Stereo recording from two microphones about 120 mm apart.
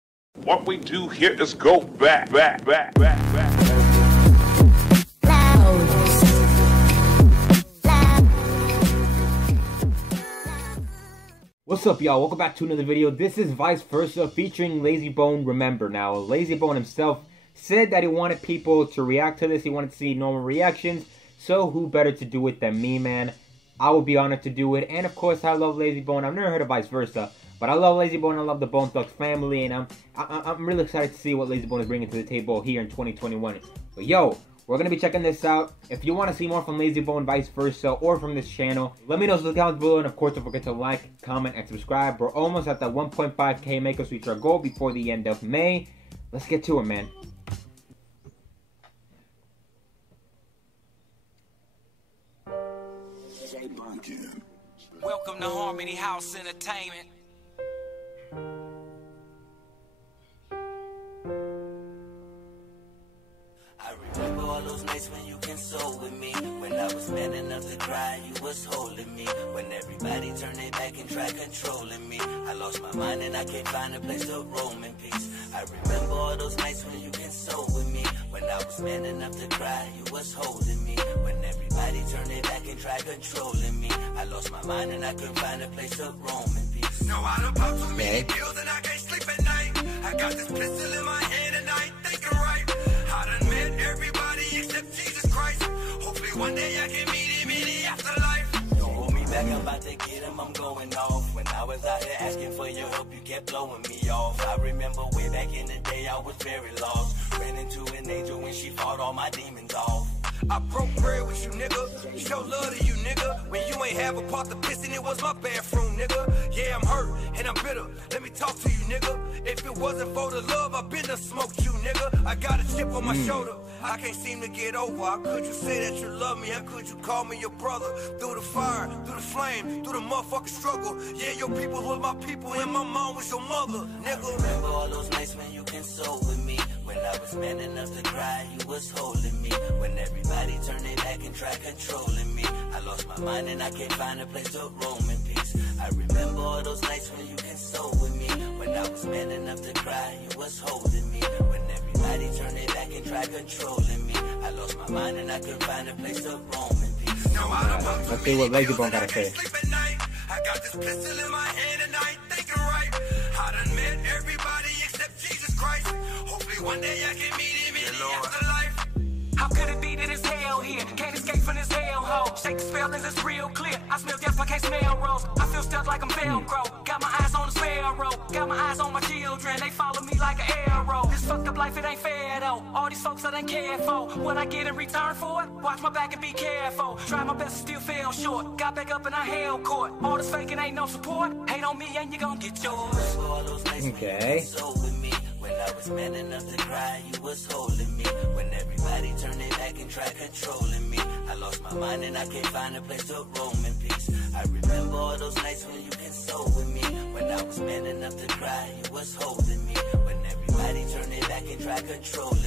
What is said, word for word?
What we do here is go back, back, back, back, back. What's up, y'all? Welcome back to another video. This is Vice Versa featuring Layzie Bone Remember. Now, Layzie Bone himself said that he wanted people to react to this. He wanted to see normal reactions. So who better to do it than me, man? I would be honored to do it. And of course, I love Layzie Bone. I've never heard of Vice Versa, but I love Layzie Bone. I love the Bone Thugs family, and I'm I, I'm really excited to see what Layzie Bone is bringing to the table here in twenty twenty-one. But yo, we're gonna be checking this out. If you want to see more from Layzie Bone, Vice Versa, or from this channel, let me know in the comments below. And of course, don't forget to like, comment, and subscribe. We're almost at that one point five K. Make us reach our goal before the end of May. Let's get to it, man. Welcome to Harmony House Entertainment. I remember all those nights when you consoled with me, when I was man enough to cry, you was holding me, when everybody turned their back and tried controlling me. I lost my mind and I can't find a place to roam in peace. I remember all those nights when you consoled with me, when I was man enough to cry, you was holding me, when everybody turned their back and tried controlling me. I lost my mind and I couldn't find a place to roam in peace. No, I done popped too many pills and I can't sleep at night. I got this pistol in my hand and I ain't thinking right. I done met everybody except Jesus Christ. Hopefully one day I can meet him in the afterlife. Don't hold me back, I'm about to get him, I'm going off. When I was out here asking for your help, you kept blowing me off. I remember way back in the day I was very lost. Ran into an angel when she fought all my demons off. I broke bread with you, nigga. Show love to you, nigga. When you ain't have a part to piss in, it was my bathroom, nigga. Yeah, I'm hurt and I'm bitter. Let me talk to you, nigga. If it wasn't for the love, I been to smoke you, nigga. I got a chip on my mm. shoulder. I can't seem to get over. How could you say that you love me? How could you call me your brother? Through the fire, through the flame, through the motherfucking struggle. Yeah, your people was my people and my mom was your mother, nigga. I remember all those nights when you consoled with me, when I was man enough to cry, you was holding me, when everybody turned their back and tried controlling me. I lost my mind and I can't find a place to roam in peace. I remember all those nights when you consoled with me, when I was man enough to cry, you was holding me, when everybody turned their back and tried controlling me. I lost my mind and I couldn't find a place to roam in peace. No, I don't want to Let's see what Layzie Bone gotta say. I got this pistol in my hand and I ain't thinking right. I done met everybody except Jesus Christ. Hopefully one day I can meet him in the afterlife. How could it be that it's hell here? Can't escape from this hellhole. Shake the spell as it's real clear. I smell death, I can't smell rose. I feel stuck like I'm Velcro. Got my eyes on the sparrow. Got my eyes on my children. They follow me like an arrow. This fucked up life, it ain't fair though. All these folks I done care for. What I get in return for it? Watch my back and be careful. Try my best, still fell short. Got back up and I held court. All this faking ain't no support. Hate on me and you gon' get yours. Okay. When I was man enough to cry, you was holding me, when everybody turned their back and tried controlling me. I lost my mind and I can't find a place to roam in peace. I remember all those nights when you consoled with me, when I was man enough to cry, you was holding me, when everybody turned their back and tried controlling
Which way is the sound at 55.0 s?
Centre (ahead or behind).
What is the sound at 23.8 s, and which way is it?
Speech, 35° left (ahead or behind).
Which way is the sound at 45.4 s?
35° left (ahead or behind).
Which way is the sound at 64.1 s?
Centre (ahead or behind).